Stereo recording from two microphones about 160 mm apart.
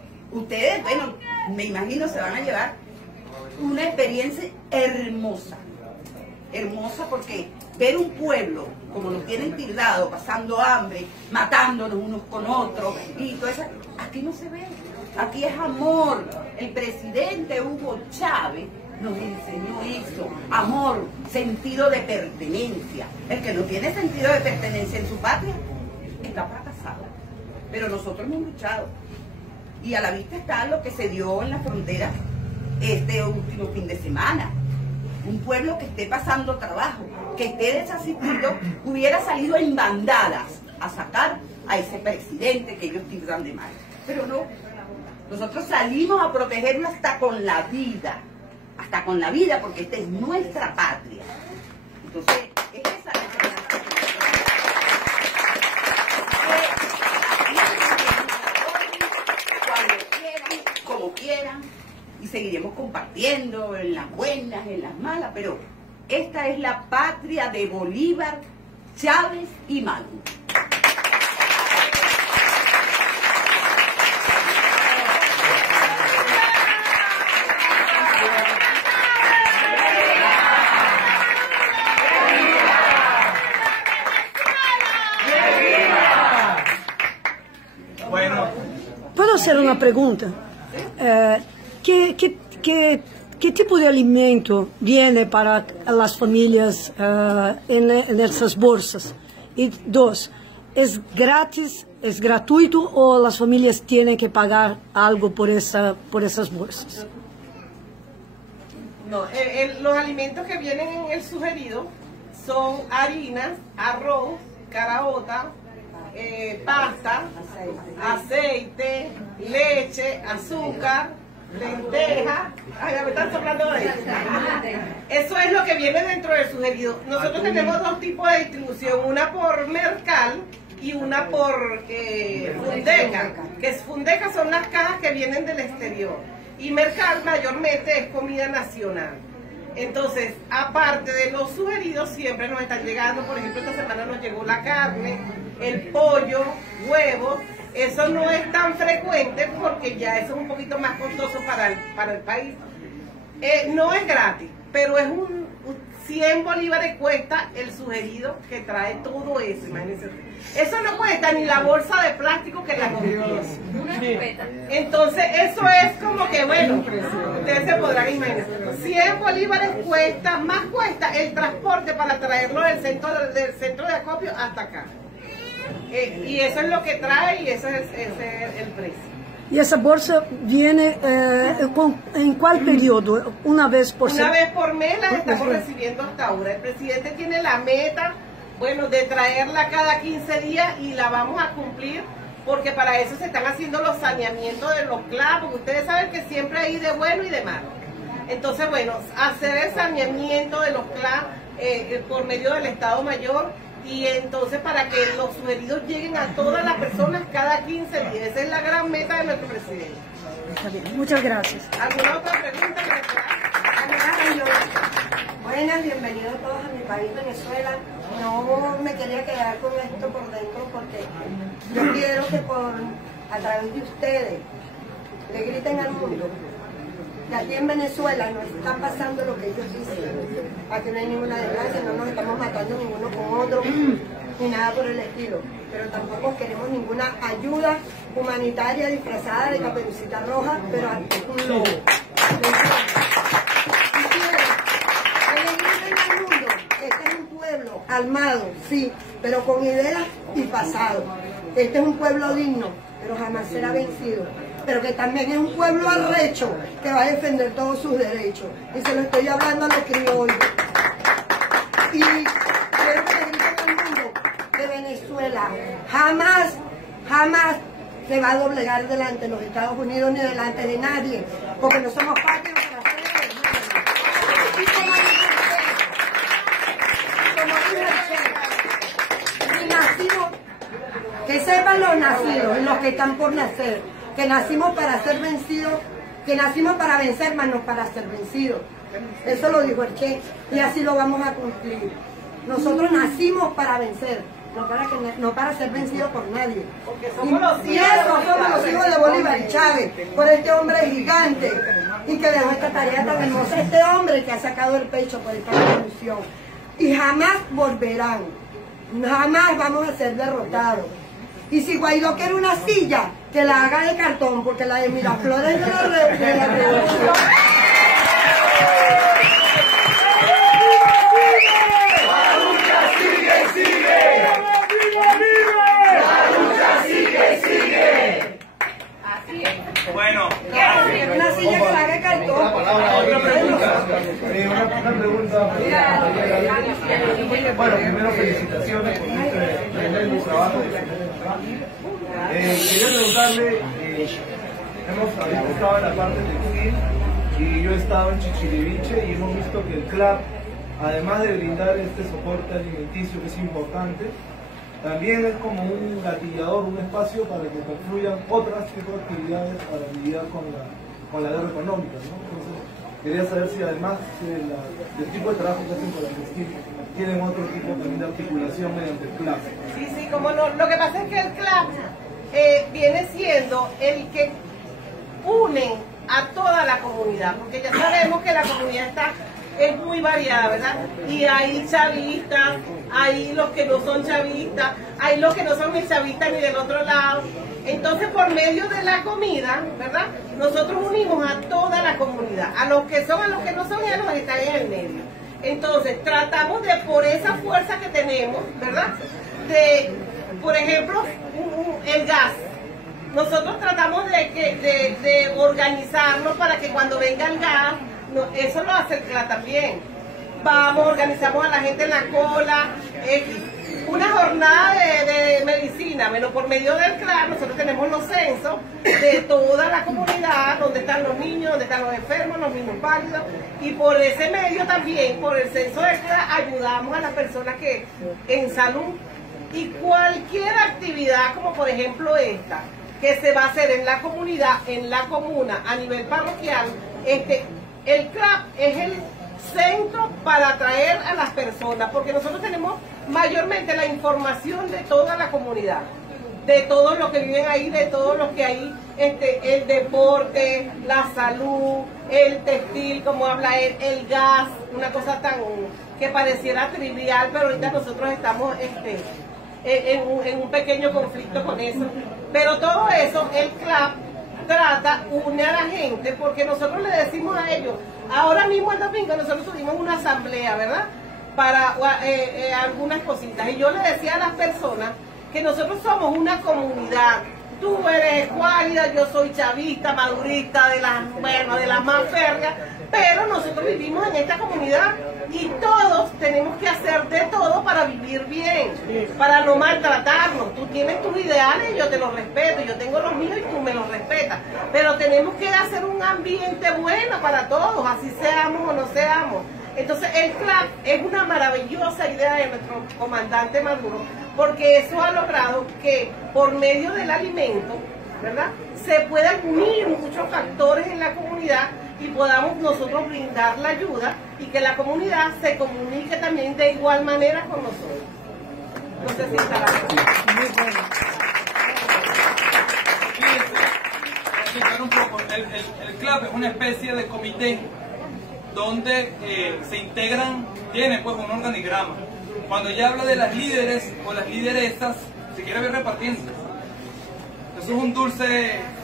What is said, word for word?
Ustedes, bueno, me imagino se van a llevar una experiencia hermosa, hermosa porque ver un pueblo como nos tienen tildado, pasando hambre, matándonos unos con otros y todo eso, aquí no se ve, aquí es amor. El presidente Hugo Chávez nos enseñó eso, amor, sentido de pertenencia. El que no tiene sentido de pertenencia en su patria está fracasado, pero nosotros hemos luchado y a la vista está lo que se dio en la frontera este último fin de semana. Un pueblo que esté pasando trabajo, que esté desasistido, hubiera salido en bandadas a sacar a ese presidente que ellos tildan de mal. Pero no, nosotros salimos a protegerlo hasta con la vida, hasta con la vida, porque esta es nuestra patria. Entonces, es esa la cuando quieran, como quieran, y seguiremos compartiendo en las buenas, en las malas, pero esta es la patria de Bolívar, Chávez y Maduro. ¿Puedo hacer una pregunta? Eh, ¿qué, qué, qué, ¿Qué tipo de alimento viene para las familias uh, en, en esas bolsas? Y dos, ¿es gratis, es gratuito o las familias tienen que pagar algo por, esa, por esas bolsas? No, el, el, los alimentos que vienen en el sugerido son harinas, arroz, caraota, eh, pasta, aceite, leche, azúcar, lenteja. Ay, me están soplando de eso. Eso es lo que viene dentro del sugerido. Nosotros tenemos dos tipos de distribución, una por Mercal y una por eh, Fundeca, que es Fundeca son las cajas que vienen del exterior y Mercal mayormente es comida nacional. Entonces, aparte de los sugeridos, siempre nos están llegando, por ejemplo, esta semana nos llegó la carne, el pollo, huevos. Eso no es tan frecuente porque ya eso es un poquito más costoso para el, para el país. Eh, no es gratis, pero es un, un cien bolívares cuesta el sugerido que trae todo eso, imagínense. Eso no cuesta ni la bolsa de plástico que la compró. Entonces eso es como que bueno, ustedes se podrán imaginar. cien bolívares cuesta, más cuesta el transporte para traerlo del centro, del centro de acopio hasta acá. Eh, y eso es lo que trae y ese es, ese es el precio. ¿Y esa bolsa viene eh, con, en cuál periodo? ¿Una vez por Una vez por mes la estamos recibiendo hasta ahora. El presidente tiene la meta, bueno, de traerla cada quince días y la vamos a cumplir porque para eso se están haciendo los saneamientos de los clavos. Ustedes saben que siempre hay de bueno y de malo. Entonces, bueno, hacer el saneamiento de los clavos eh, por medio del Estado Mayor. Y entonces para que los sugeridos lleguen a todas las personas cada quince días. Esa es la gran meta de nuestro presidente. Está bien, muchas gracias. ¿Alguna otra pregunta? Buenas, bienvenidos todos a mi país, Venezuela. No me quería quedar con esto por dentro porque yo quiero que por a través de ustedes le griten al mundo que aquí en Venezuela no está pasando lo que ellos dicen. Aquí no hay ninguna desgracia, no nos estamos matando ninguno con otro, ni nada por el estilo. Pero tampoco queremos ninguna ayuda humanitaria disfrazada de Caperucita Roja, pero es un lobo. Este es un pueblo armado, sí, pero con ideas y pasado. Este es un pueblo digno, pero jamás será vencido. Pero que también es un pueblo arrecho que va a defender todos sus derechos. Y se lo estoy hablando a los criollos. Y quiero que le griten al mundo que Venezuela jamás, jamás se va a doblegar delante de los Estados Unidos ni delante de nadie, porque no somos parte de nuestra fe. Y como dice, como dice, ni nacimos Que sepan los nacidos y los que están por nacer, que nacimos para ser vencidos, que nacimos para vencer, más no para ser vencidos. Eso lo dijo el Che, y así lo vamos a cumplir. Nosotros nacimos para vencer, no para, que, no para ser vencidos por nadie. Y, y eso somos los hijos de Bolívar y Chávez, por este hombre gigante, y que dejó esta tarea tan hermosa, este hombre que ha sacado el pecho por esta revolución. Y jamás volverán, jamás vamos a ser derrotados. Y si Guaidó quiere una silla, que la haga de cartón, porque la de Miraflores es de la, re, de la revolución. La lucha sigue, sigue. La lucha sigue, sigue. Así es. Bueno, una silla que la haga de cartón. Otra pregunta. Una pregunta. Bueno, primero felicitaciones por este trabajo. Eh, quería preguntarle, eh, hemos estado en la parte textil y yo he estado en Chichiriviche y hemos visto que el C L A P, además de brindar este soporte alimenticio que es importante, también es como un gatillador, un espacio para que confluyan otras tipos de actividades para lidiar con la, con la guerra económica, ¿no? Entonces, quería saber si además de la, del tipo de trabajo que hacen con la textil, tienen otro tipo también de articulación mediante el C L A P. Sí, sí, como no. Lo que pasa es que el C L A P eh, viene siendo el que une a toda la comunidad, porque ya sabemos que la comunidad está, es muy variada, ¿verdad? Y hay chavistas, hay los que no son chavistas, hay los que no son ni chavistas ni del otro lado. Entonces, por medio de la comida, ¿verdad? Nosotros unimos a toda la comunidad, a los que son, a los que no son y a los que están en el medio. Entonces, tratamos de, por esa fuerza que tenemos, ¿verdad? De, por ejemplo, el gas. Nosotros tratamos de, de, de organizarnos para que cuando venga el gas, no, eso lo hace el C L A también. Vamos, organizamos a la gente en la cola, eh, una jornada de, de medicina. Bueno, por medio del C L A nosotros tenemos los censos de toda la comunidad, donde están los niños, donde están los enfermos, los niños pálidos, y por ese medio también, por el censo del C L A, ayudamos a las personas que en salud. Y cualquier actividad, como por ejemplo esta, que se va a hacer en la comunidad, en la comuna, a nivel parroquial, este, el C L A P es el centro para atraer a las personas, porque nosotros tenemos mayormente la información de toda la comunidad, de todos los que viven ahí, de todos los que hay, este, el deporte, la salud, el textil, como habla él, el gas, una cosa tan que pareciera trivial, pero ahorita nosotros estamos este, en, un, en un pequeño conflicto con eso. Pero todo eso, el C L A P trata, une a la gente, porque nosotros le decimos a ellos, ahora mismo el domingo nosotros tuvimos una asamblea, ¿verdad? Para eh, eh, algunas cositas, y yo le decía a las personas que nosotros somos una comunidad. Tú eres escuálida, yo soy chavista, madurista, de las, bueno, de las más férreas, pero nosotros vivimos en esta comunidad y todos tenemos que hacer de todo para vivir bien, para no maltratarnos. Tú tienes tus ideales, yo te los respeto, yo tengo los míos y tú me los respetas, pero tenemos que hacer un ambiente bueno para todos, así seamos o no seamos. Entonces el C L A P es una maravillosa idea de nuestro comandante Maduro, porque eso ha logrado que por medio del alimento, ¿verdad?, se puedan unir muchos factores en la comunidad y podamos nosotros brindar la ayuda y que la comunidad se comunique también de igual manera con nosotros. No sé si estará muy bueno. Un poco. El, el, el C L A P es una especie de comité donde eh, se integran, tiene pues un organigrama. Cuando ya habla de las líderes o las lideresas, se quiere ver repartiendo. Eso es un dulce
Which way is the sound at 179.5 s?
20° right (ahead or behind).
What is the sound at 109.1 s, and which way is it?
A woman's voice, centre (ahead or behind).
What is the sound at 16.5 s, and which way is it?
A man's voice, centre (ahead or behind).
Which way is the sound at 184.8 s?
Centre (ahead or behind).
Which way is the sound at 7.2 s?
Centre (ahead or behind).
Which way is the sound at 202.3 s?
Centre (ahead or behind).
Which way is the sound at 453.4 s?
Centre (ahead or behind).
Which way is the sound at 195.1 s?
Centre (ahead or behind).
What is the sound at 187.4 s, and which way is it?
A woman's voice, centre (ahead or behind).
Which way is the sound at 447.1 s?
Centre (ahead or behind).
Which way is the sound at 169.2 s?
Centre (ahead or behind).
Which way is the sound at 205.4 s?
Centre (ahead or behind).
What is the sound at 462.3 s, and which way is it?
A woman's voice, centre (ahead or behind).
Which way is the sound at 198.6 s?
Centre (ahead or behind).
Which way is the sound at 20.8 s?
Centre (ahead or behind).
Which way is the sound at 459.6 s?
Centre (ahead or behind).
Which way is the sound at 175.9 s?
Centre (ahead or behind).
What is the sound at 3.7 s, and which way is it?
A man's voice, centre (ahead or behind).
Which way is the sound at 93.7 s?
35° right (ahead or behind).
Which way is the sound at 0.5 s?
Centre (ahead or behind).